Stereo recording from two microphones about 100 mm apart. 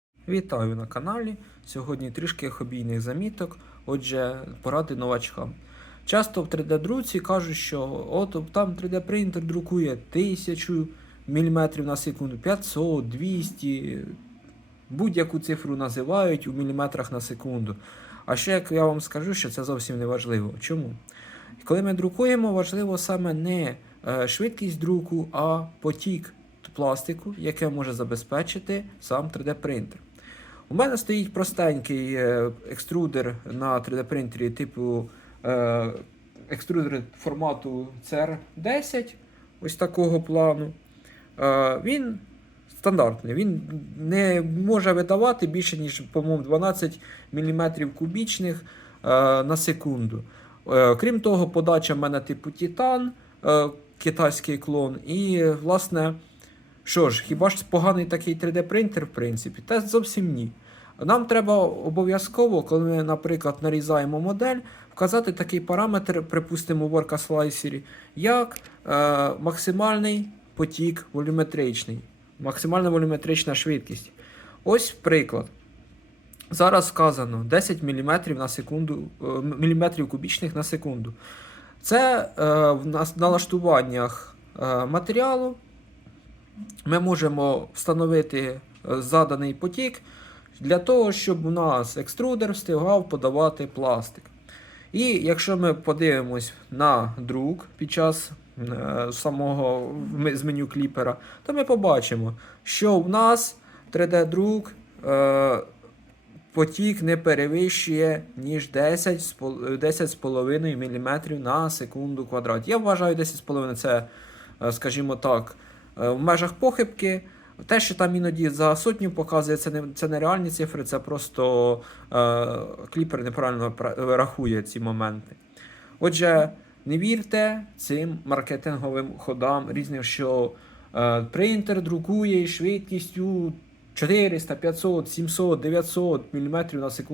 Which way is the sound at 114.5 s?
40° left (ahead or behind).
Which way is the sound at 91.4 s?
40° left (ahead or behind).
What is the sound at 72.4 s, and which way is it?
Speech, 25° left (ahead or behind).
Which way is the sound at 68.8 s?
30° left (ahead or behind).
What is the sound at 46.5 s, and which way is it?
Speech, 40° left (ahead or behind).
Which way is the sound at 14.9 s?
30° left (ahead or behind).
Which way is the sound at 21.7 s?
35° left (ahead or behind).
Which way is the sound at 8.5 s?
40° left (ahead or behind).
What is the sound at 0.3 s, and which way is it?
A man's voice, 30° left (ahead or behind).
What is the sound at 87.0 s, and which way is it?
Speech, 30° left (ahead or behind).